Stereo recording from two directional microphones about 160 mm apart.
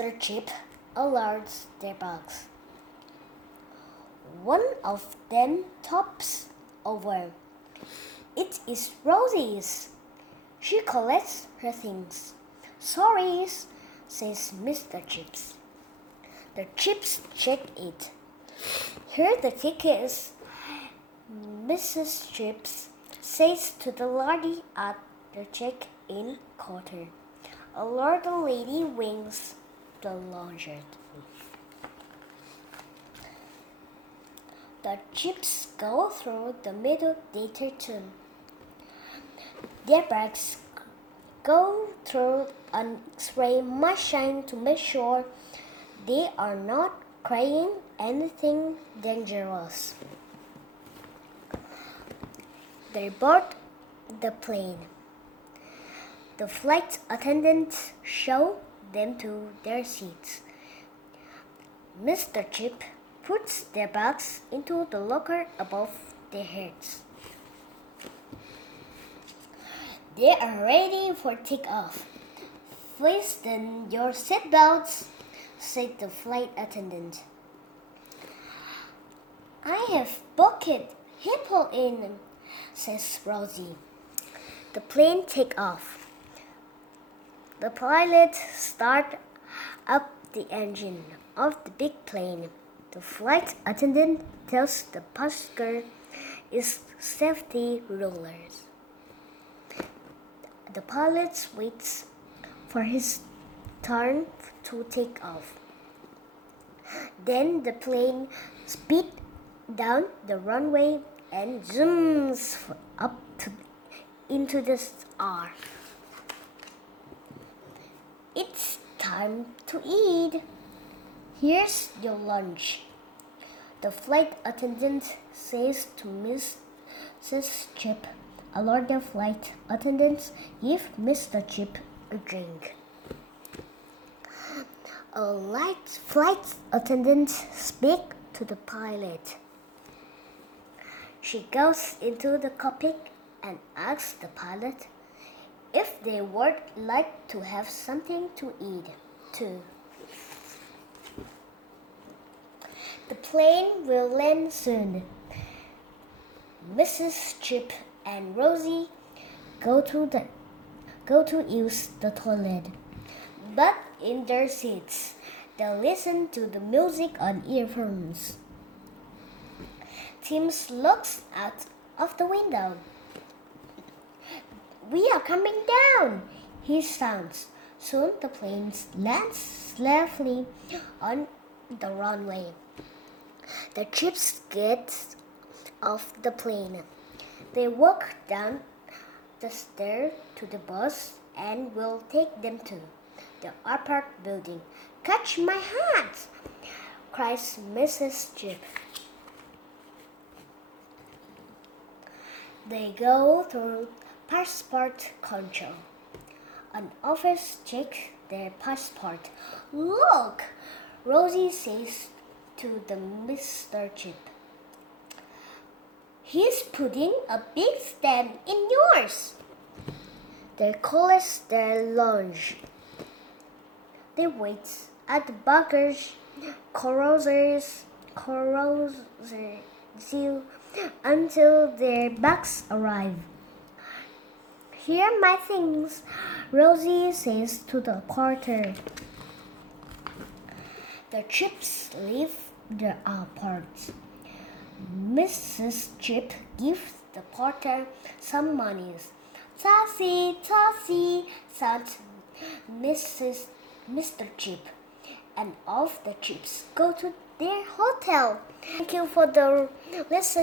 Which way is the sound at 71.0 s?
35° right (ahead or behind).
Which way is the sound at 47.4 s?
25° right (ahead or behind).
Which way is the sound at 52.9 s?
10° right (ahead or behind).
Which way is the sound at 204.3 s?
40° right (ahead or behind).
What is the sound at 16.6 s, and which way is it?
A woman's voice, 20° right (ahead or behind).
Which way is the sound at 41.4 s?
25° right (ahead or behind).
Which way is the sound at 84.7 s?
10° right (ahead or behind).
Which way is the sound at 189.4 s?
20° right (ahead or behind).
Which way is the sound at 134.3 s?
20° right (ahead or behind).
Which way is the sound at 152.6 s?
35° right (ahead or behind).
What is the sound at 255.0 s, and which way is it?
A woman's voice, 30° right (ahead or behind).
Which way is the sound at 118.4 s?
35° right (ahead or behind).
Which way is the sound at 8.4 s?
20° right (ahead or behind).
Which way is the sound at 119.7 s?
30° right (ahead or behind).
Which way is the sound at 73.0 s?
30° right (ahead or behind).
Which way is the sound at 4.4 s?
25° right (ahead or behind).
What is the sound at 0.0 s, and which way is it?
A woman's voice, 20° right (ahead or behind).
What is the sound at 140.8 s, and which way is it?
A woman's voice, 15° right (ahead or behind).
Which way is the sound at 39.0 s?
30° right (ahead or behind).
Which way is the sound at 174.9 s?
30° right (ahead or behind).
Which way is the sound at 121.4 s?
35° right (ahead or behind).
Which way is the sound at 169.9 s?
40° right (ahead or behind).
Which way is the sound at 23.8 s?
15° right (ahead or behind).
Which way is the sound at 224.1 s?
20° right (ahead or behind).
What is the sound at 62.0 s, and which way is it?
A woman's voice, 10° right (ahead or behind).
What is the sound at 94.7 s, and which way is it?
Speech, 15° right (ahead or behind).